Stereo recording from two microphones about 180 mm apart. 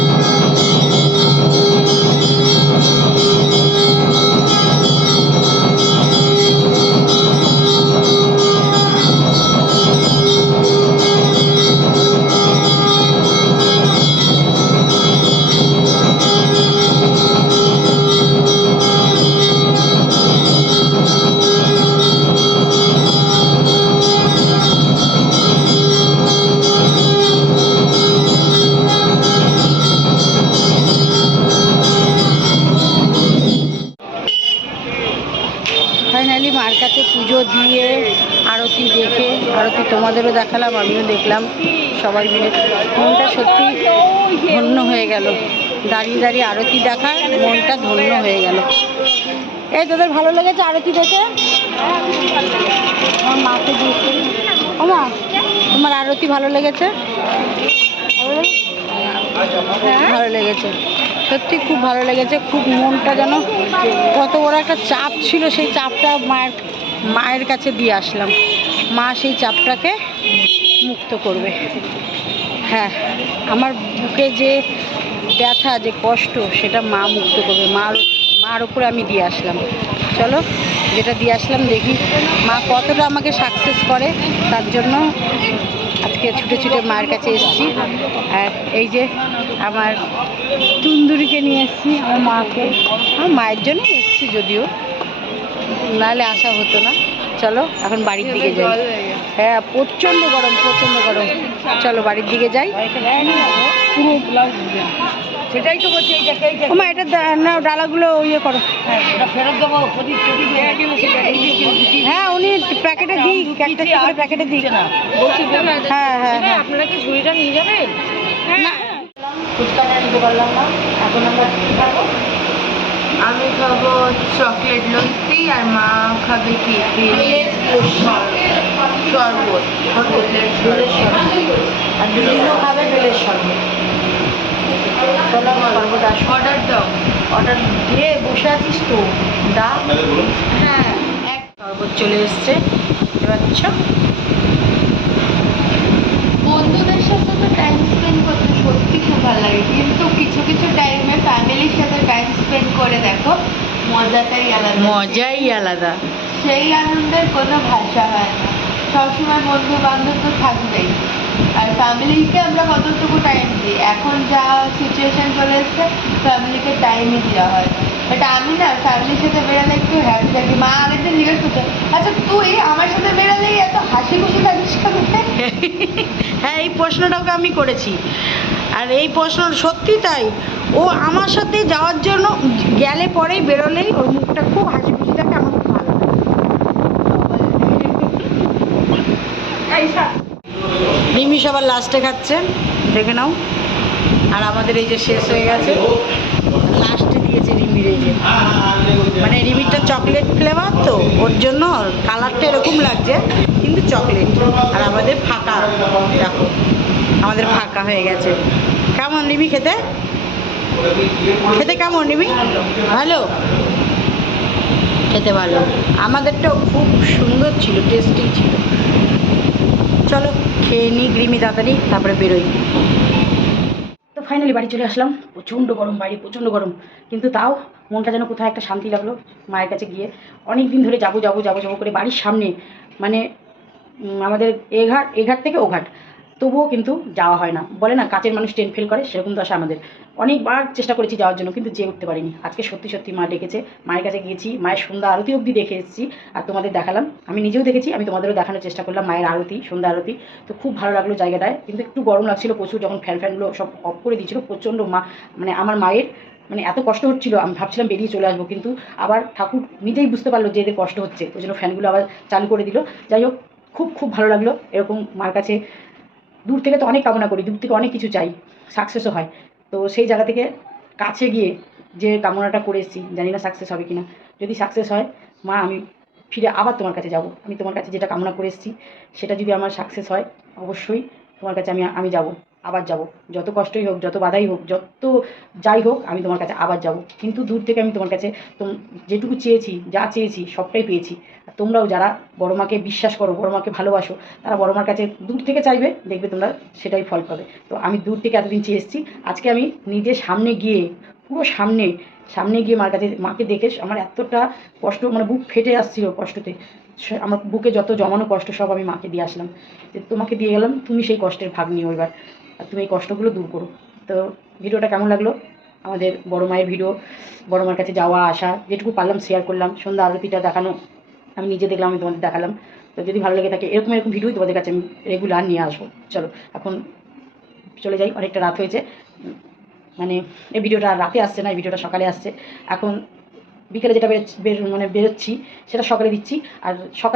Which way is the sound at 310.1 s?
10° left (ahead or behind).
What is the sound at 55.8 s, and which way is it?
A woman's voice, 10° right (ahead or behind).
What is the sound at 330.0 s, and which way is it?
A woman's voice, 10° left (ahead or behind).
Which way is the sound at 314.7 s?
10° left (ahead or behind).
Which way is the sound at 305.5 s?
10° left (ahead or behind).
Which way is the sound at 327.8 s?
10° left (ahead or behind).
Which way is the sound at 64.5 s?
Centre (ahead or behind).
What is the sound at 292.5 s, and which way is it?
A woman's voice, 10° left (ahead or behind).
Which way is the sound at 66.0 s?
10° right (ahead or behind).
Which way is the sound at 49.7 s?
10° right (ahead or behind).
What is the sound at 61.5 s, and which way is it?
Speech, centre (ahead or behind).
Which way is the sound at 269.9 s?
10° left (ahead or behind).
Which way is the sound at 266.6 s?
10° left (ahead or behind).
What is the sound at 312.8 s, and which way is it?
A woman's voice, 10° left (ahead or behind).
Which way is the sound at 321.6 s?
10° left (ahead or behind).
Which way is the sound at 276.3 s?
10° left (ahead or behind).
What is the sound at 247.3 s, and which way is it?
Speech, 10° left (ahead or behind).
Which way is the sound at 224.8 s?
10° left (ahead or behind).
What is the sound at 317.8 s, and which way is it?
A woman's voice, 10° left (ahead or behind).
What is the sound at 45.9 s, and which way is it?
Speech, 5° left (ahead or behind).